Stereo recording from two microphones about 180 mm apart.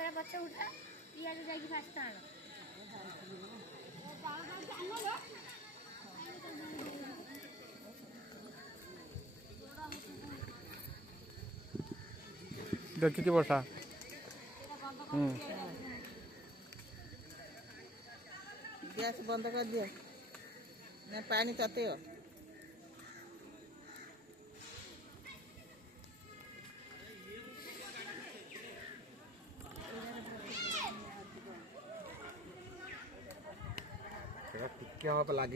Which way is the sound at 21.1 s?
65° right (ahead or behind).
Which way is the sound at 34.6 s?
55° right (ahead or behind).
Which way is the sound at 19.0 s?
65° right (ahead or behind).